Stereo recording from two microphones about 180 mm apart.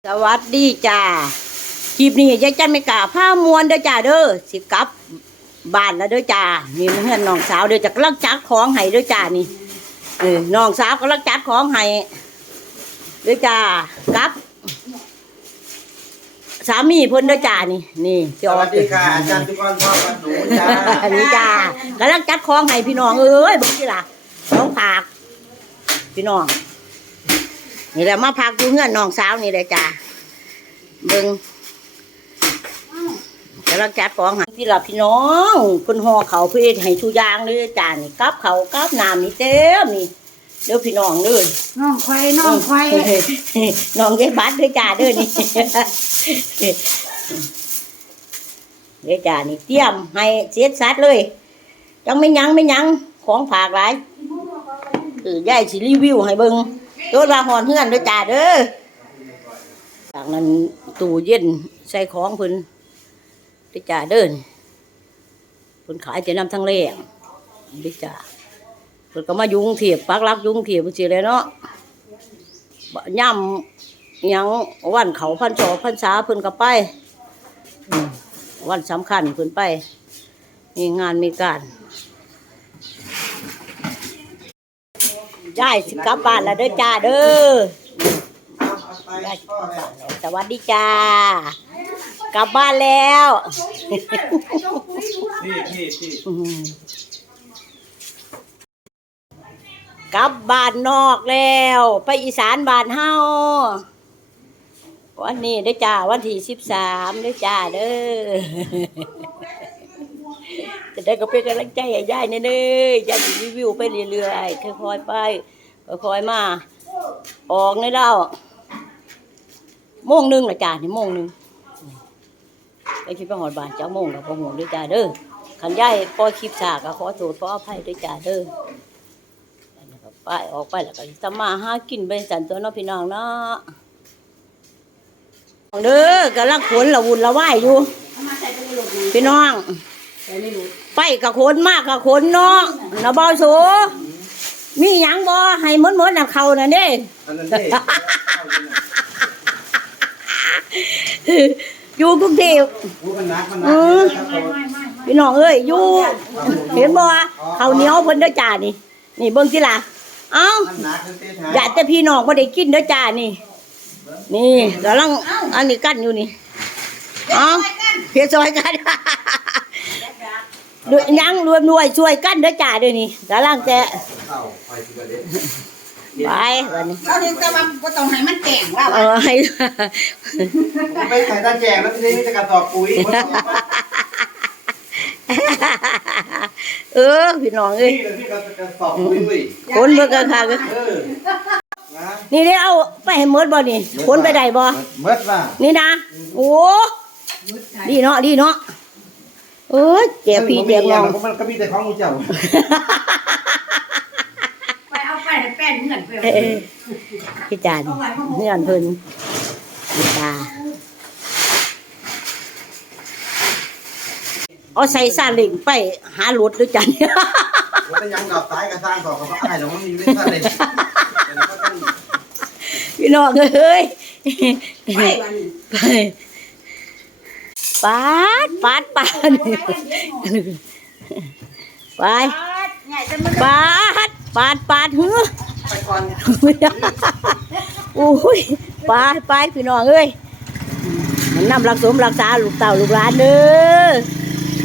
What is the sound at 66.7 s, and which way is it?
Speech, centre (ahead or behind).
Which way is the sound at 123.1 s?
5° left (ahead or behind).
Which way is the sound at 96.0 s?
10° left (ahead or behind).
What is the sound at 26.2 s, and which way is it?
Speech, 10° right (ahead or behind).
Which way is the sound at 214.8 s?
5° right (ahead or behind).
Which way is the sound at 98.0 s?
45° left (ahead or behind).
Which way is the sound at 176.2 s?
5° right (ahead or behind).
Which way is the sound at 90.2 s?
5° left (ahead or behind).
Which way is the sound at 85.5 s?
Centre (ahead or behind).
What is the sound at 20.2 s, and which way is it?
Speech, 5° right (ahead or behind).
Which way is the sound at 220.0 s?
5° right (ahead or behind).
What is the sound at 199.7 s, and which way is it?
A woman's voice, 10° right (ahead or behind).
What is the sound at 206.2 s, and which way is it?
A man's voice, 5° right (ahead or behind).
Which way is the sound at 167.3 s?
Centre (ahead or behind).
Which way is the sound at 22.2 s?
Centre (ahead or behind).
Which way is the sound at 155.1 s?
5° right (ahead or behind).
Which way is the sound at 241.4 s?
10° right (ahead or behind).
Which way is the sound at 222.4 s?
5° right (ahead or behind).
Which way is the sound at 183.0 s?
5° right (ahead or behind).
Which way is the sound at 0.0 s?
5° right (ahead or behind).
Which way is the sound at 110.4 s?
5° left (ahead or behind).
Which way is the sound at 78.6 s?
5° right (ahead or behind).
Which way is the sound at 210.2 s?
5° right (ahead or behind).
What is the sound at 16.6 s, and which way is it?
Speech, 5° right (ahead or behind).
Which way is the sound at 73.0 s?
5° right (ahead or behind).